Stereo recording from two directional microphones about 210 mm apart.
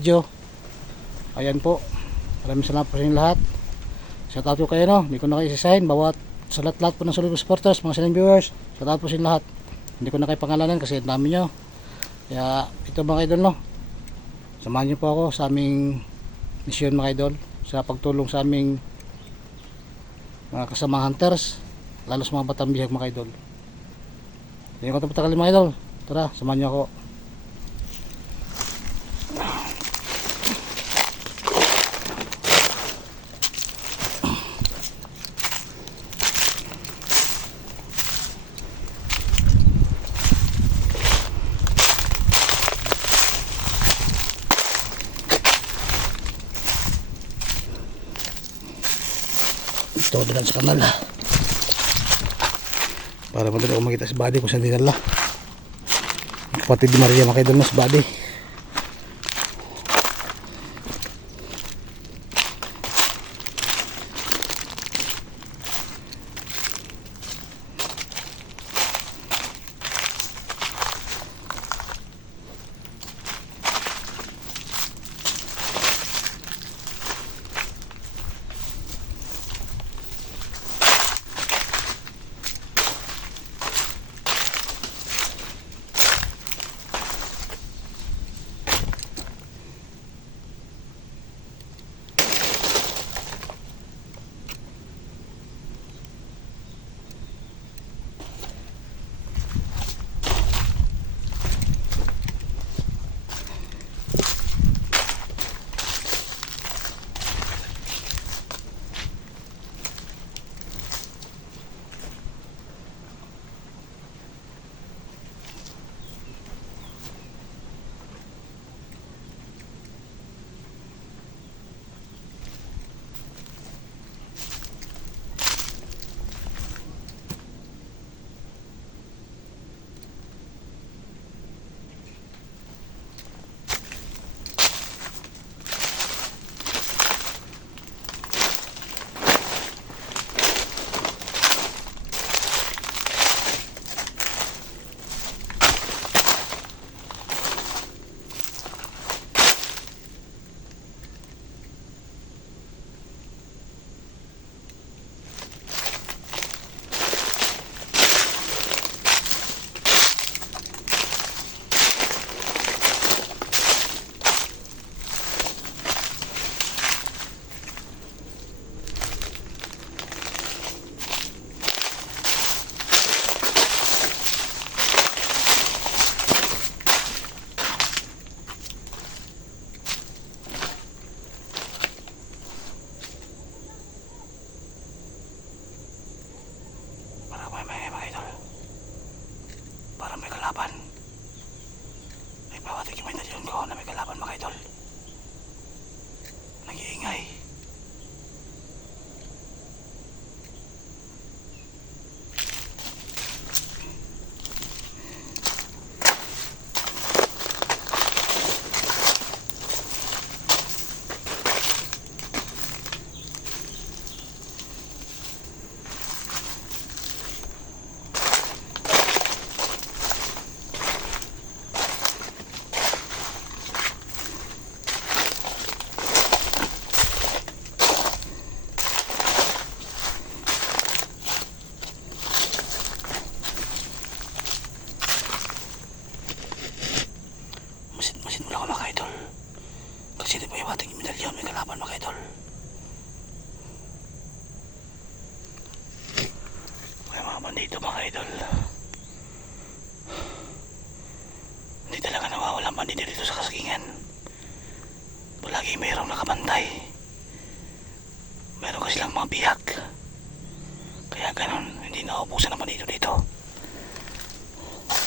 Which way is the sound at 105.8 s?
Centre (ahead or behind).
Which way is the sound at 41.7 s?
5° right (ahead or behind).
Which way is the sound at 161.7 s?
Centre (ahead or behind).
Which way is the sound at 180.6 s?
Centre (ahead or behind).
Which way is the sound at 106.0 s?
20° left (ahead or behind).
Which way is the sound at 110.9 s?
10° left (ahead or behind).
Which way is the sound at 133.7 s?
Centre (ahead or behind).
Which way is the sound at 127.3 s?
10° right (ahead or behind).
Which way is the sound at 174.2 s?
5° left (ahead or behind).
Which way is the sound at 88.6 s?
10° right (ahead or behind).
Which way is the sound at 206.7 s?
15° left (ahead or behind).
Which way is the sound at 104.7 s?
5° left (ahead or behind).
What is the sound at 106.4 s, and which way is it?
Crumpling, 5° left (ahead or behind).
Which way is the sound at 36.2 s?
5° right (ahead or behind).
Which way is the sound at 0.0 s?
Centre (ahead or behind).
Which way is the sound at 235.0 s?
Centre (ahead or behind).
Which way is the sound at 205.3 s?
20° left (ahead or behind).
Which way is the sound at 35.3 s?
5° left (ahead or behind).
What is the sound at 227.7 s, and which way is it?
Breaking, 20° left (ahead or behind).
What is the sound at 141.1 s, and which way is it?
Bird, centre (ahead or behind).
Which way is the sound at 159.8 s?
Centre (ahead or behind).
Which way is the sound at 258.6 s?
Centre (ahead or behind).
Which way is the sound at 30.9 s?
Centre (ahead or behind).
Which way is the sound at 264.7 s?
15° left (ahead or behind).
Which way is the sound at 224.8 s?
Centre (ahead or behind).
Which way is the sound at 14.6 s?
5° left (ahead or behind).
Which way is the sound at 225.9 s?
15° left (ahead or behind).